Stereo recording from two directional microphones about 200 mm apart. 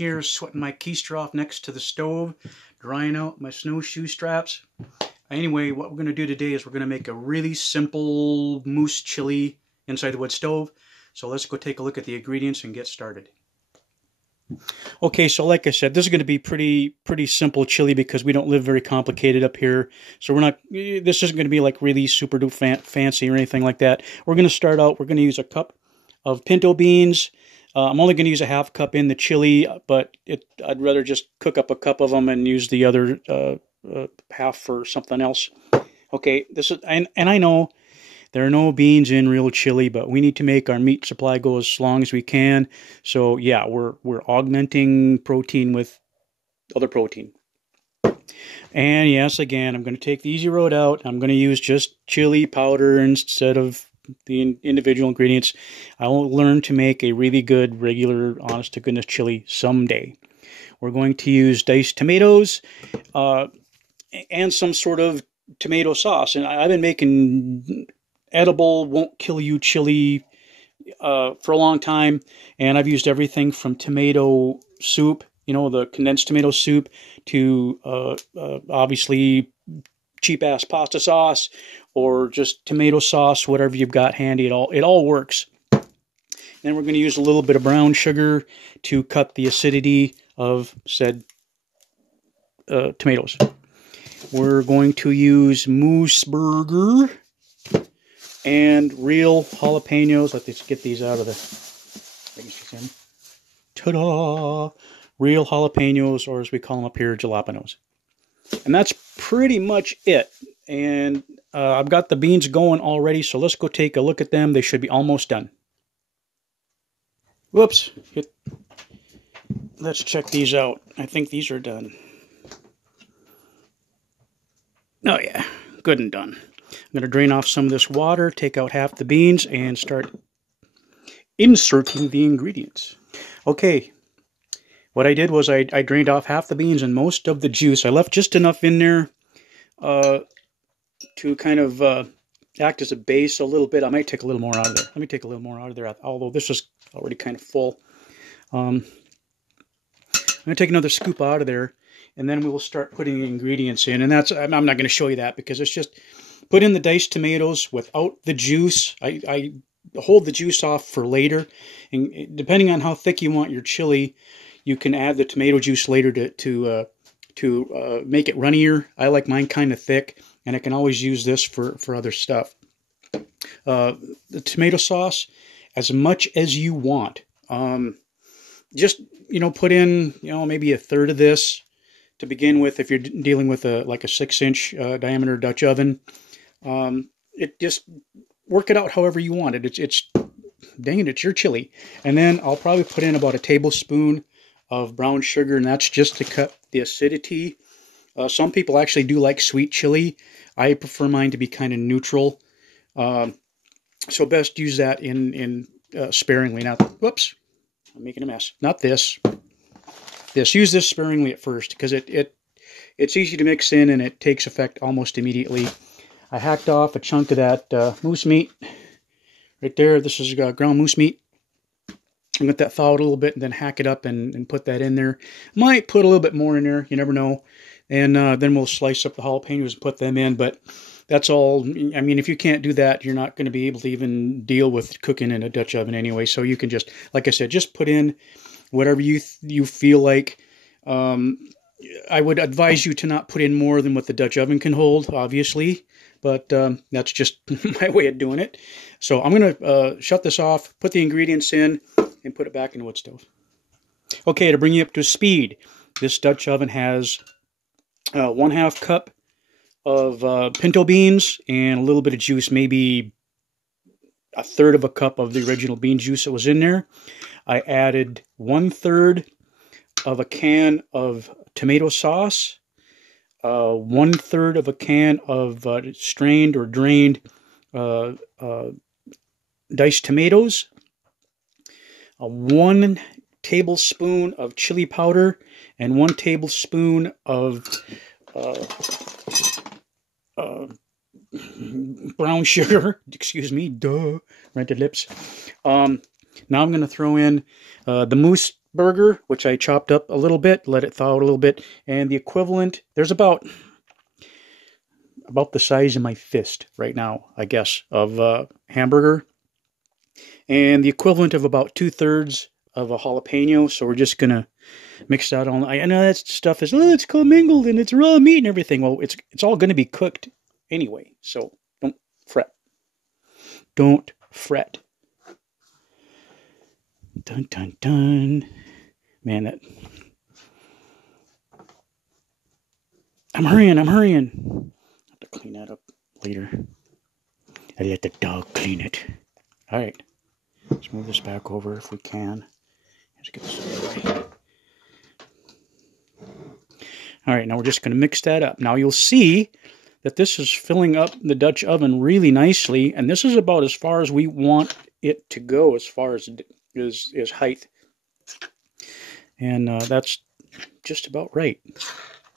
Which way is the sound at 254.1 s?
30° right (ahead or behind).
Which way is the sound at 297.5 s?
40° right (ahead or behind).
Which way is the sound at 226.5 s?
55° left (ahead or behind).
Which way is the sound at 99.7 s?
50° right (ahead or behind).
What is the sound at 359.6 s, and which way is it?
Speech, 45° right (ahead or behind).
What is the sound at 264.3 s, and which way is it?
Speech, 40° right (ahead or behind).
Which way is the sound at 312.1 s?
20° right (ahead or behind).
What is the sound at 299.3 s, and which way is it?
Speech, 25° right (ahead or behind).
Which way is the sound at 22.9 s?
40° right (ahead or behind).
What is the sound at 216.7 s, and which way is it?
Speech, 35° left (ahead or behind).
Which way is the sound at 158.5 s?
35° left (ahead or behind).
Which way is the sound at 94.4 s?
45° right (ahead or behind).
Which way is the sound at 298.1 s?
15° right (ahead or behind).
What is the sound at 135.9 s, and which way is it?
Speech, 5° right (ahead or behind).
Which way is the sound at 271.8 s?
40° right (ahead or behind).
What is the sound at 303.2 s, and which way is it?
Speech, 35° right (ahead or behind).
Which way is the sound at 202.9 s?
45° left (ahead or behind).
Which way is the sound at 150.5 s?
45° right (ahead or behind).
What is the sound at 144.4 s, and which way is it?
Cutlery, 60° right (ahead or behind).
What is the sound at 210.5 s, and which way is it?
Speech, 35° left (ahead or behind).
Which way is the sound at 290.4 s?
35° right (ahead or behind).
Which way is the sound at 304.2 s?
35° right (ahead or behind).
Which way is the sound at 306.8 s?
30° right (ahead or behind).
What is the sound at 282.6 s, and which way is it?
Speech, 35° right (ahead or behind).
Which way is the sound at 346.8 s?
35° right (ahead or behind).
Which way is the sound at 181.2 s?
40° left (ahead or behind).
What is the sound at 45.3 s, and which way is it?
Speech, 45° right (ahead or behind).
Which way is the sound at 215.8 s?
30° left (ahead or behind).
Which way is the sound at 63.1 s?
45° right (ahead or behind).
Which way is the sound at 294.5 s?
50° right (ahead or behind).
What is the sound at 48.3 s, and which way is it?
Speech, 40° right (ahead or behind).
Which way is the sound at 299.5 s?
40° right (ahead or behind).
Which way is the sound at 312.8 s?
40° right (ahead or behind).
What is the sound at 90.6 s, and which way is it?
Speech, 35° right (ahead or behind).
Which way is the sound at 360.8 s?
45° right (ahead or behind).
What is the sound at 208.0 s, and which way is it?
Speech, 35° left (ahead or behind).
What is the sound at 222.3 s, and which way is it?
Speech, 45° left (ahead or behind).